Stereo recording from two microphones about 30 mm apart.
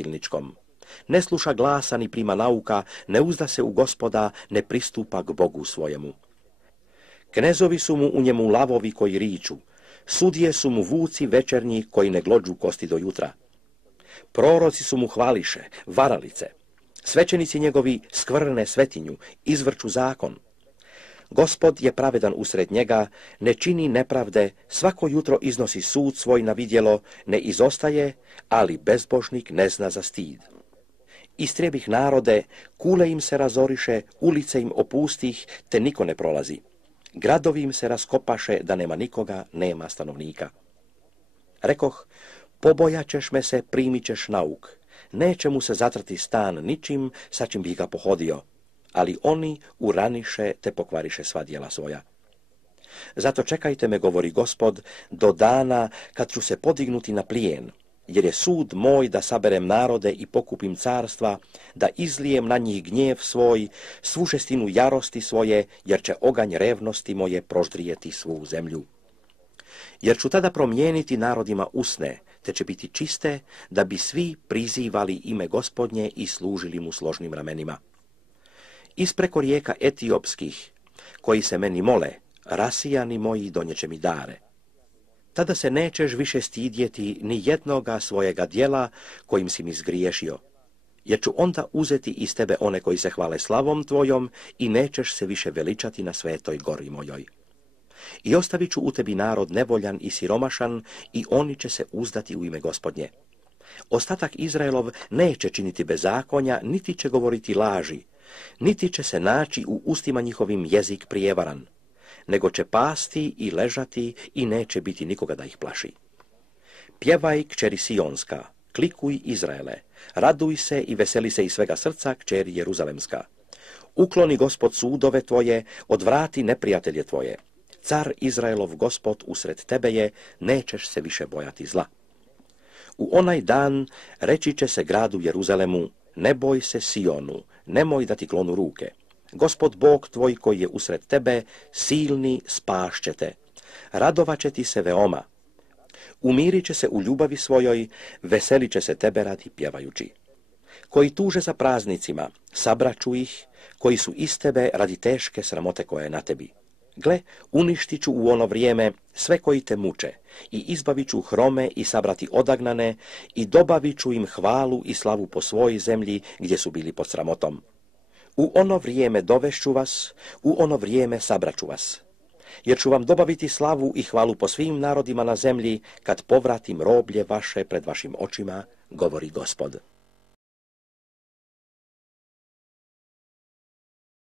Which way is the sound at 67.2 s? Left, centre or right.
Right.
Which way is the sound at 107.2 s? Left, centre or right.
Right.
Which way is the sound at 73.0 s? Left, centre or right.
Right.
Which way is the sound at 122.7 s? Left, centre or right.
Right.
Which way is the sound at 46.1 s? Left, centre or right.
Right.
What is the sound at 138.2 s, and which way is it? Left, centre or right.
Speech, right.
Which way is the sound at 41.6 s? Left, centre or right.
Right.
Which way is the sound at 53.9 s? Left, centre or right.
Right.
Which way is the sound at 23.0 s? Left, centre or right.
Right.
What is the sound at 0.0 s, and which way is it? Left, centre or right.
Speech, right.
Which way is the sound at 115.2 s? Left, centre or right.
Right.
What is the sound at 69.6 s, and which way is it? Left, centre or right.
Speech, right.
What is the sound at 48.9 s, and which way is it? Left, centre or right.
Speech, right.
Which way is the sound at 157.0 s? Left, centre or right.
Right.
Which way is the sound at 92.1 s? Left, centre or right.
Right.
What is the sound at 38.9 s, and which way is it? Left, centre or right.
Speech, right.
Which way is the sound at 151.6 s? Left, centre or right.
Right.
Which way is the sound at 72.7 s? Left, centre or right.
Right.